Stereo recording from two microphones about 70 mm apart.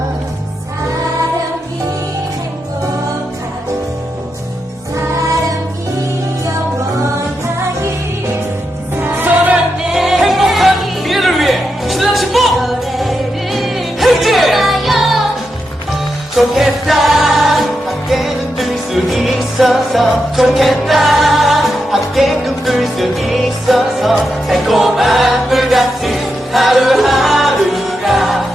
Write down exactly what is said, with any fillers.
좋겠다 함께 꿈꿀 수 있어서 좋겠다 함께 꿈꿀 수 있어서 달콤한 물 같은 하루하루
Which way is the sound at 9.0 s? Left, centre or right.
Right.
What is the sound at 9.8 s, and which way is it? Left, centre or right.
Music, centre.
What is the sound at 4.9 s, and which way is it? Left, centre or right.
Music, right.